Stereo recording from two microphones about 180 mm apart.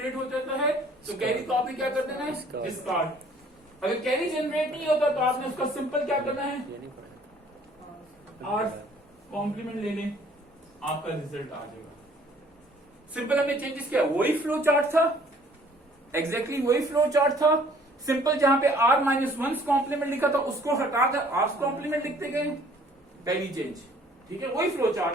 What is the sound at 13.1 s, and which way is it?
A woman's voice, 10° right (ahead or behind).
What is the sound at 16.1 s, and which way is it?
A woman's voice, 15° right (ahead or behind).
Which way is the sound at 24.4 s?
20° right (ahead or behind).